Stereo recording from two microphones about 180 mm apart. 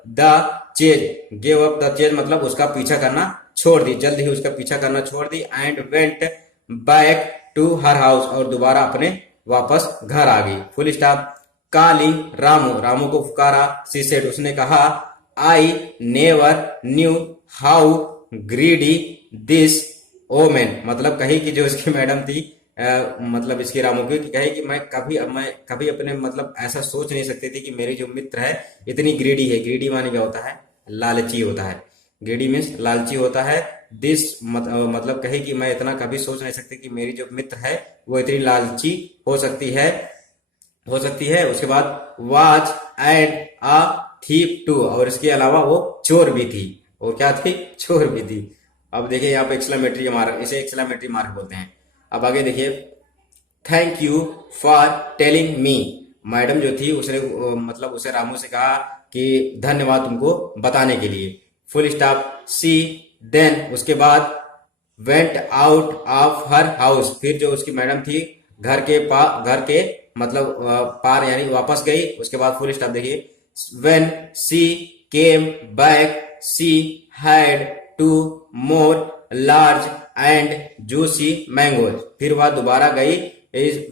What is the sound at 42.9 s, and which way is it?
Mantra, 55° left (ahead or behind).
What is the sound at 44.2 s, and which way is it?
A man's voice, 55° left (ahead or behind).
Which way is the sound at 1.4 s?
60° left (ahead or behind).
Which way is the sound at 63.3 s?
55° left (ahead or behind).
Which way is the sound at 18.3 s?
55° left (ahead or behind).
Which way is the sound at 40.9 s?
55° left (ahead or behind).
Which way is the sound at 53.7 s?
55° left (ahead or behind).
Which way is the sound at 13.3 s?
55° left (ahead or behind).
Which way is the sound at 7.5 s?
55° left (ahead or behind).